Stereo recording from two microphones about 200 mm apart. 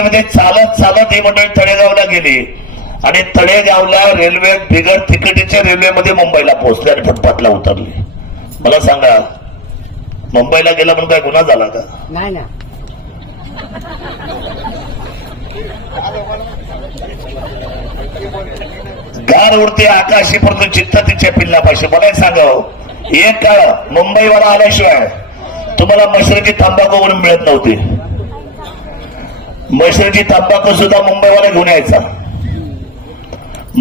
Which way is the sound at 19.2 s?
45° left (ahead or behind).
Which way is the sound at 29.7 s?
45° left (ahead or behind).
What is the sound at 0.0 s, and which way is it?
A man's voice, 45° left (ahead or behind).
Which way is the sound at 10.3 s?
45° left (ahead or behind).